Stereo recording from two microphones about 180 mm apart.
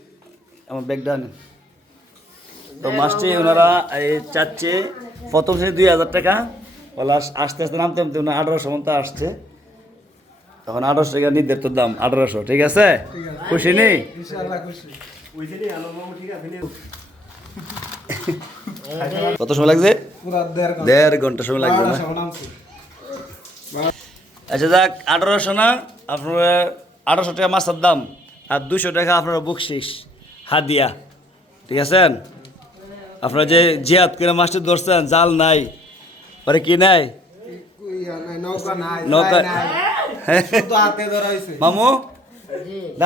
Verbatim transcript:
আমার ব্যাগটা নেন। তো মাছটি ওনারা চাচ্ছে প্রথম থেকে দুই হাজার টাকা, বলে আস্তে আস্তে নামতে নামতে ওনার আঠারোশো মতো আসছে, তখন আঠারোশো টাকা নির্ধারিত দাম আঠারোশো। ঠিক আছে, খুশি নেই? কত সময় লাগছে? দেড় ঘন্টা সময় লাগবে না? আচ্ছা যাক, আঠারোশো না আপনারা আঠারোশো টাকা মাছের দাম, আর দুশো টাকা আপনারা বকশিস হাদিয়া। ঠিক আছে, আপনারা যে জিয়াদ করে মাছটি ধরছেন, জাল নাই, পরে কি নাই, নৌকা মামু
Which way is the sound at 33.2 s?
35° left (ahead or behind).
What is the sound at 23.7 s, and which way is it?
Speech, 65° left (ahead or behind).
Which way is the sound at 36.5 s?
25° left (ahead or behind).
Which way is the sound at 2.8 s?
15° right (ahead or behind).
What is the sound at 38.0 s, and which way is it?
Speech, 5° left (ahead or behind).